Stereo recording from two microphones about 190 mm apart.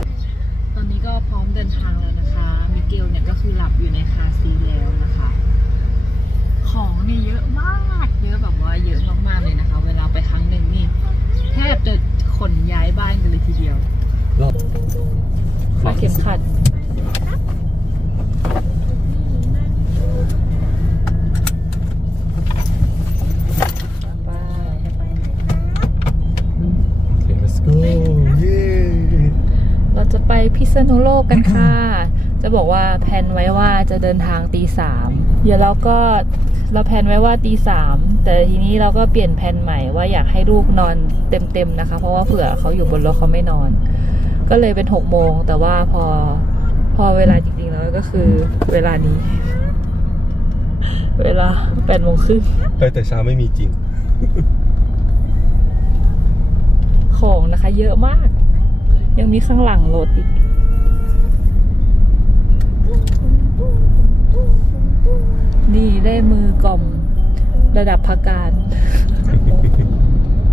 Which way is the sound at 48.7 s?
50° right (ahead or behind).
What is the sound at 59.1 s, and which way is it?
Speech, 40° right (ahead or behind).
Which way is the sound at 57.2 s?
40° right (ahead or behind).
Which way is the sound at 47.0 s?
45° right (ahead or behind).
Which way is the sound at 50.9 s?
35° right (ahead or behind).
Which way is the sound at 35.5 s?
40° right (ahead or behind).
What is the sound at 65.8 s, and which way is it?
A woman's voice, 50° right (ahead or behind).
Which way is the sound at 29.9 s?
40° right (ahead or behind).